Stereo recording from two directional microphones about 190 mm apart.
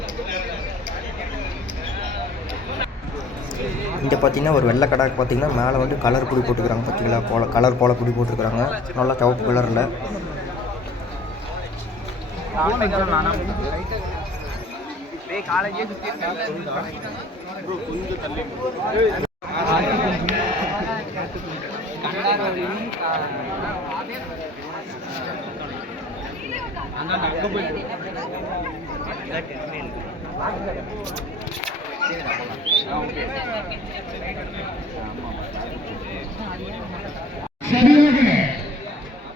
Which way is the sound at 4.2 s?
20° left (ahead or behind).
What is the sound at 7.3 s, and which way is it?
A man's voice, 20° left (ahead or behind).